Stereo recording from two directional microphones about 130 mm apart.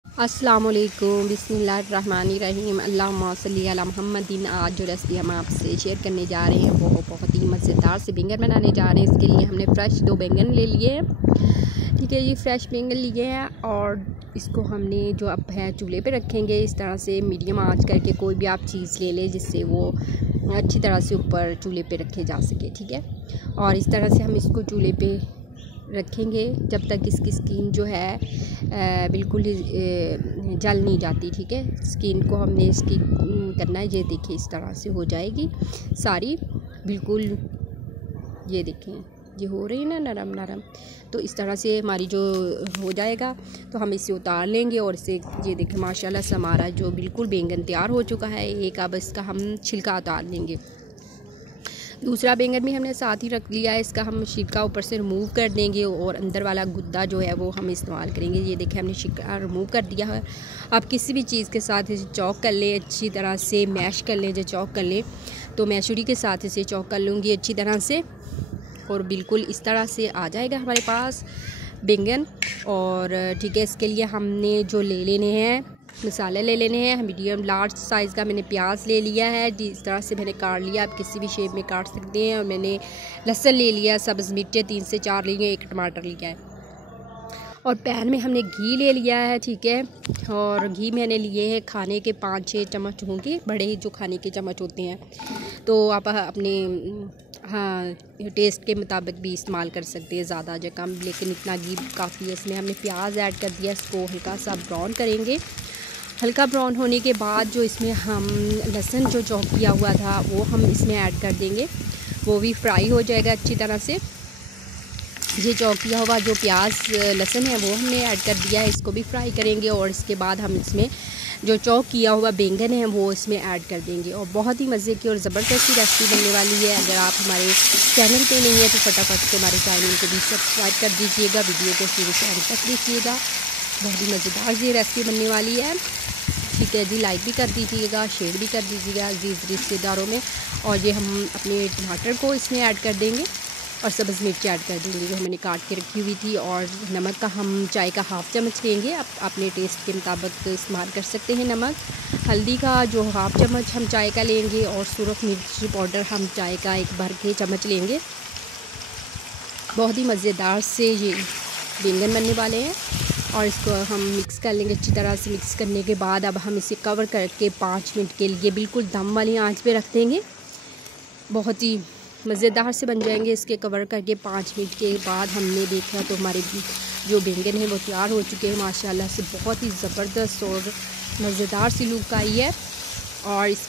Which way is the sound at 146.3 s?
30° right (ahead or behind).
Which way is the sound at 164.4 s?
30° right (ahead or behind).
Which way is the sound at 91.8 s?
20° right (ahead or behind).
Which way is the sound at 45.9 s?
30° right (ahead or behind).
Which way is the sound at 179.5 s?
30° right (ahead or behind).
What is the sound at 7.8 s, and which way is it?
Speech, 40° right (ahead or behind).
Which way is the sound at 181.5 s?
35° right (ahead or behind).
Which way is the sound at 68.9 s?
35° right (ahead or behind).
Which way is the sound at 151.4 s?
40° right (ahead or behind).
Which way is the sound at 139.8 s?
35° right (ahead or behind).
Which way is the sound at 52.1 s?
25° right (ahead or behind).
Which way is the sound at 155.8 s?
40° right (ahead or behind).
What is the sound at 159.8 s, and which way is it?
Speech, 35° right (ahead or behind).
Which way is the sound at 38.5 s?
30° right (ahead or behind).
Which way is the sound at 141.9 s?
35° right (ahead or behind).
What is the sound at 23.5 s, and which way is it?
A woman's voice, 35° right (ahead or behind).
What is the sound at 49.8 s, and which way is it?
Speech, 30° right (ahead or behind).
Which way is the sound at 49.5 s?
20° right (ahead or behind).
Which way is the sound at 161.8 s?
30° right (ahead or behind).